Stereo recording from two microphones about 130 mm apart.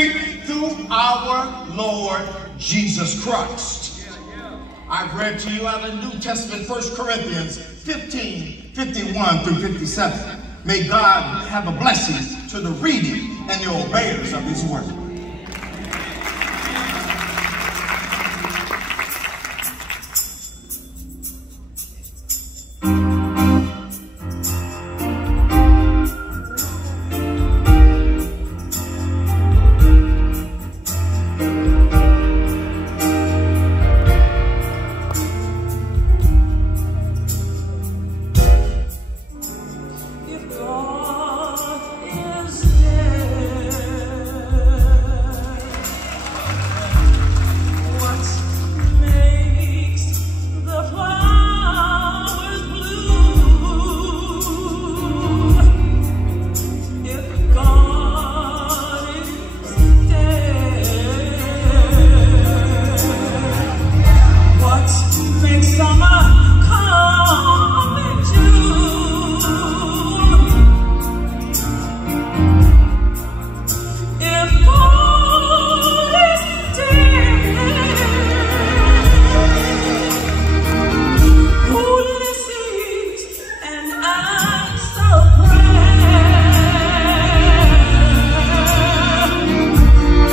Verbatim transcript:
through our Lord Jesus Christ. I've read to you out of the New Testament, First Corinthians fifteen, fifty-one through fifty-seven. May God have a blessing to the reading and the obeyers of his word.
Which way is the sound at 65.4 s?
20° right (ahead or behind).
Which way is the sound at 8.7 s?
10° left (ahead or behind).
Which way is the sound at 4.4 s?
15° right (ahead or behind).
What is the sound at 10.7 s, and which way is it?
A man's voice, 20° left (ahead or behind).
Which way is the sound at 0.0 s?
Centre (ahead or behind).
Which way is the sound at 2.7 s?
5° right (ahead or behind).